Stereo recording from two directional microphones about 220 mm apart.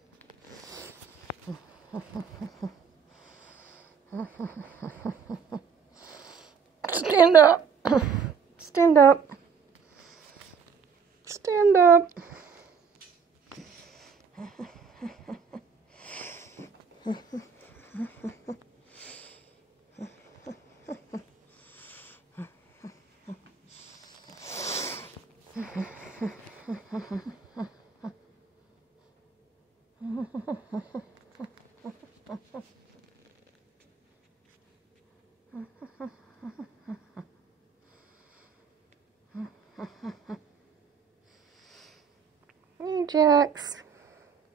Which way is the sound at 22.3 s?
10° left (ahead or behind).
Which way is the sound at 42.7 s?
15° right (ahead or behind).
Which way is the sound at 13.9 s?
Centre (ahead or behind).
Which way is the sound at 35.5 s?
10° left (ahead or behind).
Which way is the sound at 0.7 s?
15° right (ahead or behind).